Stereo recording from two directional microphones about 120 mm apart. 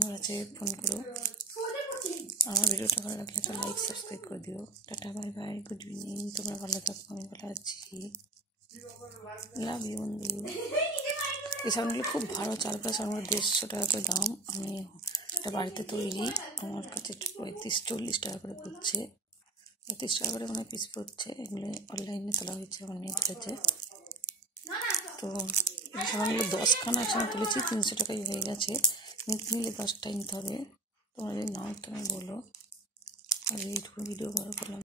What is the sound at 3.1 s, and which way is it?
Speech, 35° left (ahead or behind).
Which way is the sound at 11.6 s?
35° left (ahead or behind).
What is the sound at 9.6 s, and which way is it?
Speech, 35° left (ahead or behind).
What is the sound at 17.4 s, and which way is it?
A child's voice, 40° left (ahead or behind).